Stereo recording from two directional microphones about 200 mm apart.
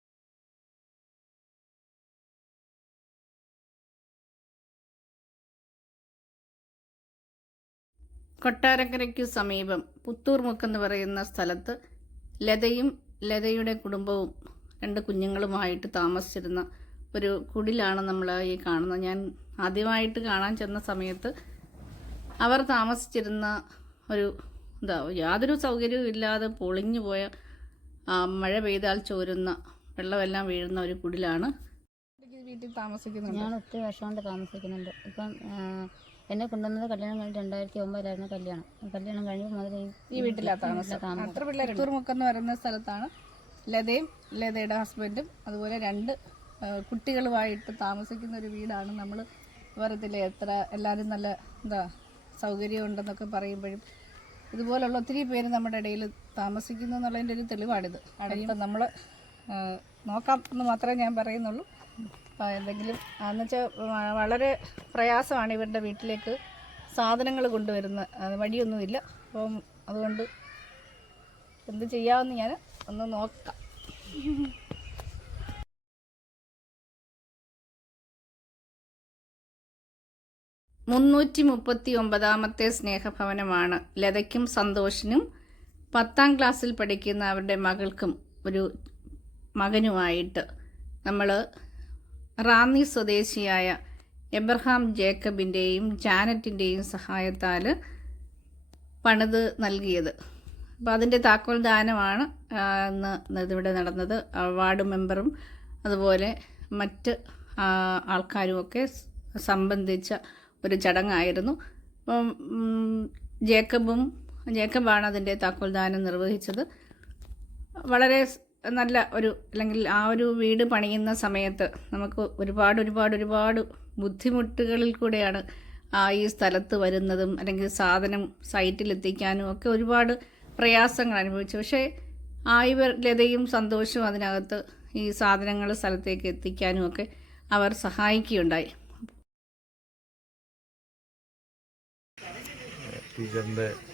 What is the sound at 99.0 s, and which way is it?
A woman's voice, centre (ahead or behind).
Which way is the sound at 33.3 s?
5° left (ahead or behind).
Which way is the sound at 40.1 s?
20° right (ahead or behind).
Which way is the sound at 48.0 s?
20° right (ahead or behind).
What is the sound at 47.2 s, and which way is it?
A woman's voice, 20° right (ahead or behind).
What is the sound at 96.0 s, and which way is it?
A woman's voice, 5° left (ahead or behind).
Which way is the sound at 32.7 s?
25° right (ahead or behind).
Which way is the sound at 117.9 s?
5° left (ahead or behind).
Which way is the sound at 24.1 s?
Centre (ahead or behind).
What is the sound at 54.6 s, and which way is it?
Speech, 15° right (ahead or behind).